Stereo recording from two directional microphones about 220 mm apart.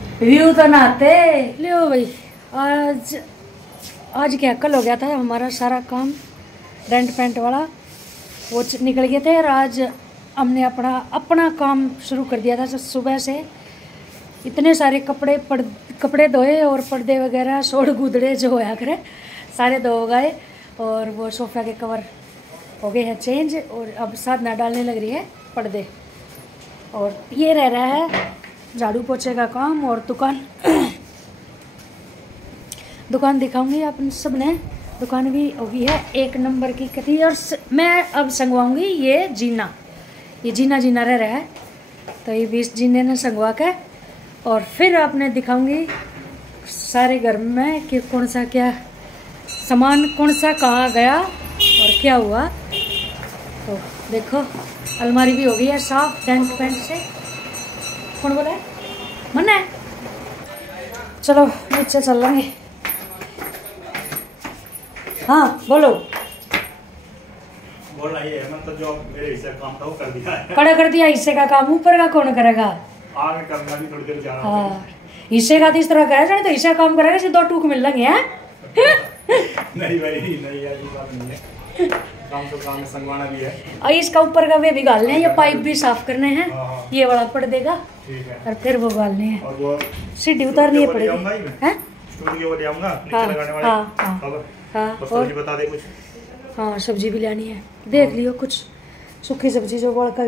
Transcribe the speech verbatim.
View तो नहाते लो भाई। आज आज क्या कल हो गया था हमारा सारा काम रेंट पेंट वाला, वो निकल गए थे और आज हमने अपना अपना काम शुरू कर दिया था। सुबह से इतने सारे कपड़े पड़ कपड़े धोए और पर्दे वगैरह सोड़ गुदड़े जो होया करे सारे धो गए और वो सोफ़ा के कवर हो गए हैं चेंज और अब साधना डालने लग रही है पर्दे। और ये रह रहा है झाड़ू पोछे का काम और दुकान दुकान दिखाऊंगी आप सब ने। दुकान भी होगी है एक नंबर की कथी। और मैं अब संगवाऊंगी ये जीना, ये जीना जीना रह रहा है तो ये बीस जीने ने संगवा के और फिर आपने दिखाऊंगी सारे घर में कि कौन सा क्या सामान कौन सा कहाँ गया और क्या हुआ। तो देखो अलमारी भी हो गई है साफ डेंट पेंट से। कौन बोला मन है? चलो नीचे चल लेंगे। हाँ बोलो। बोल रही है मतलब जो मेरे हिस्से का काम था वो कर दिया है। कड़ा कर दिया हिस्से का काम, ऊपर का कौन करेगा? आगे करना भी थोड़ी देर जाना। हाँ हिस्से का इस तरह का है तो हिस्से काम करेगा सिर्फ दो टूक मिल लेंगे हैं। नहीं भाई नहीं यार ये बात नहीं है, काम तो काम संगवाना भी है। और इसका ऊपर का वे भी गालने हैं, ये पाइप भी साफ करने हैं, ये वाला पड़ देगा ठीक है और फिर वो गालने हैं और वो सीढ़ी उतारनी पड़ेगी हैं। स्टूडियो वो ले आऊंगा नीचे लगाने वाले। हां हां हाँ और सब्जी बता दे कुछ। हाँ सब्जी भी लानी है, देख लियो कुछ सूखी सब्जी जो बड़ा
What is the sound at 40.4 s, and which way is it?
A woman's voice, centre (ahead or behind).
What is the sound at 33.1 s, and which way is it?
A woman's voice, centre (ahead or behind).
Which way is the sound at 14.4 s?
Centre (ahead or behind).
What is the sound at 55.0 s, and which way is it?
A woman's voice, centre (ahead or behind).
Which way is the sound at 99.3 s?
15° left (ahead or behind).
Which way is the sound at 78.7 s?
Centre (ahead or behind).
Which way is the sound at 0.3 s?
Centre (ahead or behind).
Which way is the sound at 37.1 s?
15° left (ahead or behind).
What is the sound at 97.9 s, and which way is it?
Speech, 45° left (ahead or behind).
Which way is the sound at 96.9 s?
10° left (ahead or behind).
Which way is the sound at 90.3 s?
10° left (ahead or behind).